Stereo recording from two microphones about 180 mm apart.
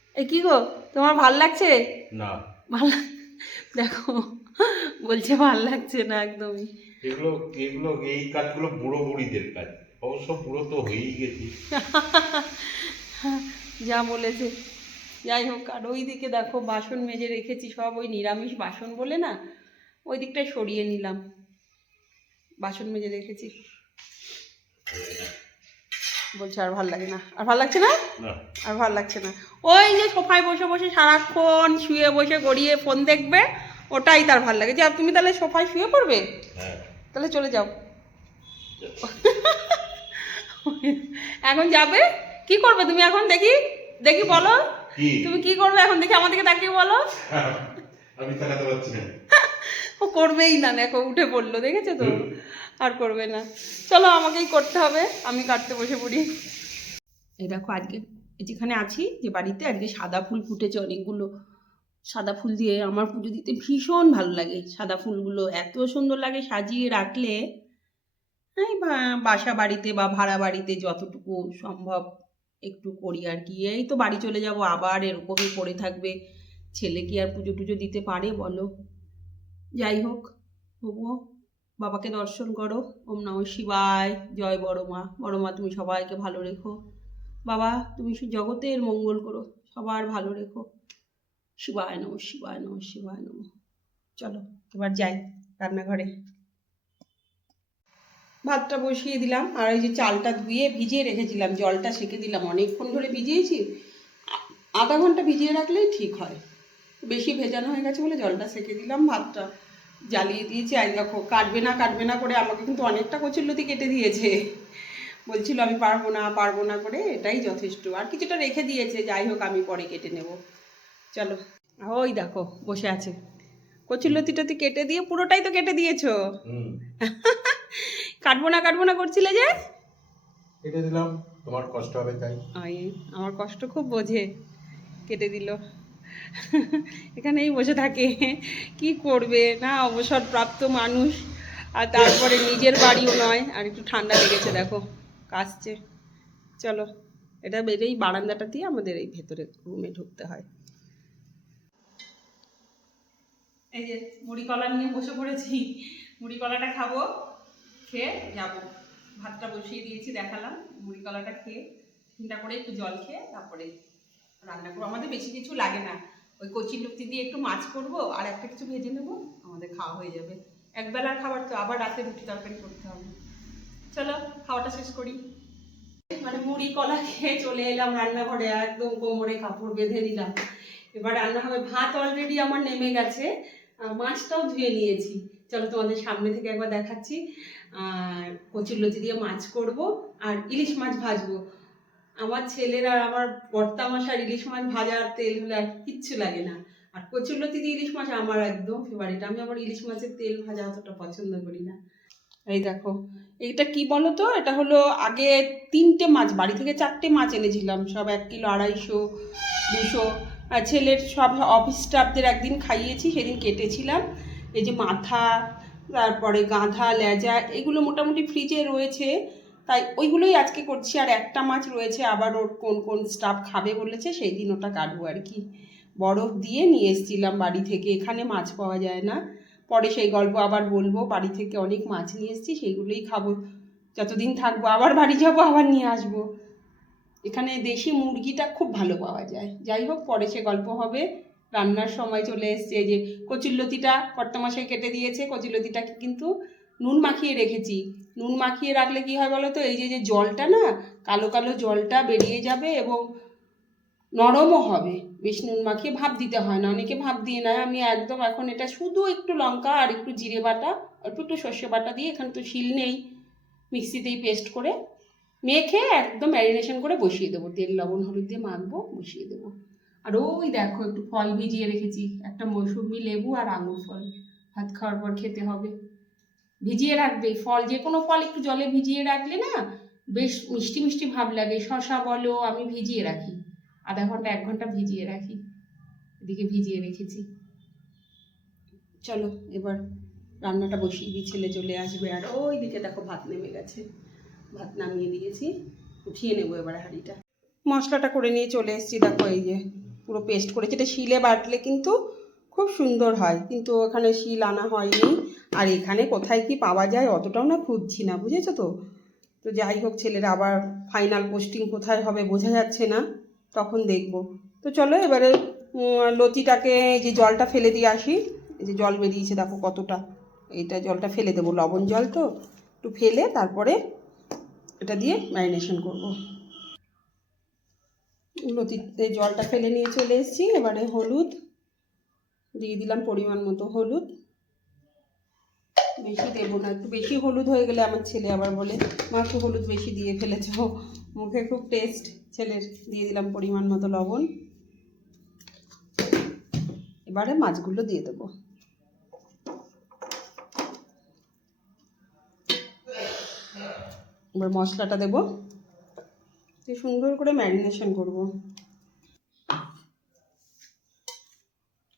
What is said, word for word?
এ কি গো তোমার ভাল লাগছে না? ভালো দেখো বলছে ভাল লাগছে না একদমই। এগুলো এগুলো এই কাজগুলো বুড়ো বুড়িদের কাজ, অবশ্য বুড়ো তো হয়েই গেছি। যা বলেছে। যাই হোক, আর ওই দিকে দেখো বাসন মেজে রেখেছি সব, ওই নিরামিষ বাসন বলে না ওই দিকটায় সরিয়ে নিলাম, বাসন মেজে রেখেছি। বলছে আর ভাল লাগে না, আর ভাল লাগছে না, আর ভাল লাগছে না। ওই যে সোফায় বসে বসে সারাক্ষণ শুয়ে বসে গড়িয়ে ফোন দেখবে, ওটাই তার ভাল লাগে। যে তুমি তাহলে সোফায় শুয়ে পড়বে, তাহলে চলে যাও। এখন যাবে কি করবে তুমি এখন? দেখি দেখি বলো তুমি কি করবে এখন, দেখি আমাদেরকে তাকিয়ে বলো। আমি তাকাতে পারছি না। ও করবেই না, দেখো উঠে পড়লো, দেখেছো তো, আর করবে না। চলো আমাকেই করতে হবে, আমি কাটতে বসে পড়ি। এই দেখো আজকে যেখানে আছি যে বাড়িতে, আজকে সাদা ফুল ফুটেছে অনেকগুলো। সাদা ফুল দিয়ে আমার পুজো দিতে ভীষণ ভালো লাগে। সাদা ফুলগুলো এত সুন্দর লাগে সাজিয়ে রাখলে, এই বাসা বাড়িতে বা ভাড়া বাড়িতে যতটুকু সম্ভব একটু করি আর কি। এই তো বাড়ি চলে যাব আবার এরকমই পড়ে থাকবে, ছেলে কি আর পুজো টুজো দিতে পারে বলো? যাই হোক, তবুও বাবাকে দর্শন করো। ওম নমঃ শিবায়, জয় বড় মা। বড় মা তুমি সবাইকে ভালো রেখো। বাবা তুমি জগতের মঙ্গল করো, সবার ভালো রেখো। শিবায় নমঃ শিবায় নমঃ শিবায় নমঃ। চলো এবার যাই রান্নাঘরে। ভাতটা বসিয়ে দিলাম, আর ওই যে চালটা ধুয়ে ভিজিয়ে রেখেছিলাম, জলটা সেঁকে দিলাম। অনেকক্ষণ ধরে ভিজিয়েছি, আধা ঘন্টা ভিজিয়ে রাখলেই ঠিক হয়। বেশি ভেজানো হয়ে গেছে বলে জলটা সেঁকে দিলাম। ভাতটা জ্বালিয়ে দিয়েছি। আজ দেখো কাটবে না কাটবে না করে আমাকে কিন্তু অনেকটা কচুরলতি কেটে দিয়েছে। বলছিল আমি পারবো না পারবো না করে, এটাই যথেষ্ট। আর কিছুটা রেখে দিয়েছে, যাই হোক আমি পরে কেটে নেব। চলো, ওই দেখো বসে আছে। কচুরলতিটাতে কেটে দিয়ে পুরোটাই তো কেটে দিয়েছো। কাটবো না কাটবো না করছিলে যে, কেটে দিলাম। তোমার কষ্ট হবে তাই। আমার কষ্ট খুব বোঝে, কেটে দিল। এখানেই বসে থাকে, কি করবে না, অবসরপ্রাপ্ত মানুষ, আর তারপরে নিজের বাড়িও নয়। আর একটু ঠান্ডা লেগেছে দেখো, কাশছে। চলো, এটা বেরেই বারান্দাটা দিয়ে আমাদের এই ভেতরে রুমে ঢুকতে হয়। এই যে মুড়ি কলা নিয়ে বসে পড়েছি, মুড়ি কলাটা খাবো, খেয়ে যাবো। ভাতটা বসিয়ে দিয়েছি দেখালাম, মুড়ি কলাটা খেয়ে চিন্তা করে একটু জল খেয়ে তারপরে রান্না করবো। আমাদের বেশি কিছু লাগে না, ওই কচুরলতি দিয়ে একটু মাছ করবো আর একটা কিছু ভেজে নেবো, আমাদের খাওয়া হয়ে যাবে। একবেলার খাবার তো, আবার রাতে রুটি তরকারি করতে হবে। চলো খাওয়াটা শেষ করি। মানে মুড়ি কলা খেয়ে চলে এলাম রান্নাঘরে, একদম কোমরে কাপড় বেঁধে দিলাম। এবার রান্না হবে। ভাত অলরেডি আমার নেমে গেছে, মাছটাও ধুয়ে নিয়েছি। চলো তোমাদের সামনে থেকে একবার দেখাচ্ছি। আর কচুরলতি দিয়ে মাছ করব, আর ইলিশ মাছ ভাজবো। আমার ছেলের আর আমার কর্তামশার ইলিশ মাছ ভাজা আর তেল হলে আর কিচ্ছু লাগে না। আর কচুরলতি দিয়ে ইলিশ মাছ আমার একদম ফেভারিট। আমি আবার ইলিশ মাছের তেল ভাজা অতটা পছন্দ করি না। এই দেখো এইটা কি বলো তো, এটা হলো আগে তিনটে মাছ বাড়ি থেকে চারটে মাছ এনেছিলাম, সব এক কিলো আড়াইশো দুশো। আর ছেলের সব অফিস স্টাফদের একদিন খাইয়েছি, সেদিন কেটেছিলাম। এই যে মাথা, তারপরে গাঁধা, লেজা, এগুলো মোটামুটি ফ্রিজে রয়েছে, তাই ওইগুলোই আজকে করছি। আর একটা মাছ রয়েছে, আবার ওর কোন কোন স্টাফ খাবে বলেছে, সেই দিন ওটা কাটবো আর কি। বরফ দিয়ে নিয়ে এসেছিলাম বাড়ি থেকে, এখানে মাছ পাওয়া যায় না। পরে সেই গল্প আবার বলবো, বাড়ি থেকে অনেক মাছ নিয়ে এসেছি, সেইগুলোই খাবো যতদিন থাকবো। আবার বাড়ি যাবো, আবার নিয়ে আসবো। এখানে দেশি মুরগিটা খুব ভালো পাওয়া যায়। যাই হোক, পরে সে গল্প হবে। রান্নার সময় চলে এসছে। যে কচুরলতিটা কর্তামশাই কেটে দিয়েছে, কচুরলতিটাকে কিন্তু নুন মাখিয়ে রেখেছি। নুন মাখিয়ে রাখলে কি হয় বলো তো, এই যে যে জলটা না, কালো কালো জলটা বেরিয়ে যাবে এবং নরমও হবে। বেশ নুন মাখিয়ে ভাপ দিতে হয় না, অনেকে ভাপ দিয়ে নেয়। আমি একদম এখন এটা শুধু একটু লঙ্কা আর একটু জিরে বাটা, অল্প একটু সর্ষে বাটা দিয়ে, এখানে তো শিল নেই, মিক্সিতেই পেস্ট করে মেখে একদম ম্যারিনেশন করে বসিয়ে দেবো। তেল লবণ হলুদ দিয়ে মাখবো, বসিয়ে দেবো। আর ওই দেখো একটু ফল ভিজিয়ে রেখেছি, একটা মৌসুমি লেবু আর আঙুর ফল, ভাত খাওয়ার পর খেতে হবে। ভিজিয়ে রাখবে ফল, যে কোনো ফল একটু জলে ভিজিয়ে রাখলে না বেশ মিষ্টি মিষ্টি ভাব লাগে। শশা বলো, আমি ভিজিয়ে রাখি, আধা ঘন্টা এক ঘন্টা ভিজিয়ে রাখি। এদিকে ভিজিয়ে রেখেছি। চলো এবার রান্নাটা বসিয়ে দিই, ছেলে চলে আসবে। আর ওই দিকে দেখো ভাত নেমে গেছে, ভাত নামিয়ে দিয়েছি, উঠিয়ে নেবো এবার হাঁড়িটা। মশলাটা করে নিয়ে চলে এসেছি। দেখো এই যে পুরো পেস্ট করেছি। এটা শিলে বাটলে কিন্তু খুব সুন্দর হয়, কিন্তু ওখানে শিল আনা হয়নি। আর এখানে কোথায় কি পাওয়া যায় অতটাও না খুঁজছি না, বুঝেছো তো। তো যাই হোক, ছেলেরা আবার ফাইনাল পোস্টিং কোথায় হবে বোঝা যাচ্ছে না, তখন দেখবো। তো চলো এবারে লতিটাকে এই যে জলটা ফেলে দিয়ে আসি। এই যে জল বেরিয়েছে দেখো কতটা, এইটা জলটা ফেলে দেবো, লবণ জল তো, একটু ফেলে তারপরে এটা দিয়ে ম্যারিনেশন করবো। লতিতে জলটা ফেলে নিয়ে চলে এসেছি। এবারে হলুদ দিয়ে দিলাম পরিমাণ মতো হলুদ, বেশি দেবো না। একটু বেশি হলুদ হয়ে গেলে আমার ছেলে আবার বলে মা একটু হলুদ বেশি দিয়ে ফেলেছ, মুখে খুব টেস্ট ছেলের। দিয়ে দিলাম পরিমাণ মতো লবণ। এবারে মাছগুলো দিয়ে দেবো। এবার মশলাটা দেবো, সুন্দর করে ম্যারিনেশন করব।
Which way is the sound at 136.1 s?
5° left (ahead or behind).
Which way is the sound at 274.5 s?
Centre (ahead or behind).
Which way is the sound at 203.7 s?
Centre (ahead or behind).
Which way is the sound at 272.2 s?
Centre (ahead or behind).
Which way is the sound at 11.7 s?
5° left (ahead or behind).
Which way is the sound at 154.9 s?
5° left (ahead or behind).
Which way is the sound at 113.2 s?
Centre (ahead or behind).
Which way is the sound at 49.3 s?
5° left (ahead or behind).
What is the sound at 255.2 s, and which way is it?
A woman's voice, centre (ahead or behind).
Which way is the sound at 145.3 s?
Centre (ahead or behind).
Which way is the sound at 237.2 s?
Centre (ahead or behind).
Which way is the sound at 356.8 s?
35° left (ahead or behind).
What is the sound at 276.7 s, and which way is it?
A woman's voice, centre (ahead or behind).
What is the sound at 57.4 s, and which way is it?
A woman's voice, 5° left (ahead or behind).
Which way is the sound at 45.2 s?
10° left (ahead or behind).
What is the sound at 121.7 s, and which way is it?
Speech, 5° right (ahead or behind).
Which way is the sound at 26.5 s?
5° left (ahead or behind).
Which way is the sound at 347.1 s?
25° left (ahead or behind).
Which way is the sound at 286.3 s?
5° right (ahead or behind).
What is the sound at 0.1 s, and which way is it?
A woman's voice, 15° left (ahead or behind).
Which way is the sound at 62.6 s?
Centre (ahead or behind).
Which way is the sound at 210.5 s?
Centre (ahead or behind).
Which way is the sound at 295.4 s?
5° left (ahead or behind).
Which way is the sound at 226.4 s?
Centre (ahead or behind).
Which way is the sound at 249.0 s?
Centre (ahead or behind).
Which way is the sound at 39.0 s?
5° left (ahead or behind).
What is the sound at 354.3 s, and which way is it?
Speech, 15° left (ahead or behind).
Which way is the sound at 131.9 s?
5° left (ahead or behind).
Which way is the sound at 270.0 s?
5° left (ahead or behind).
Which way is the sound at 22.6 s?
Centre (ahead or behind).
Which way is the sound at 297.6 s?
Centre (ahead or behind).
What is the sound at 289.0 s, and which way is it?
A woman's voice, centre (ahead or behind).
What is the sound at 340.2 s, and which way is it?
A woman's voice, 35° left (ahead or behind).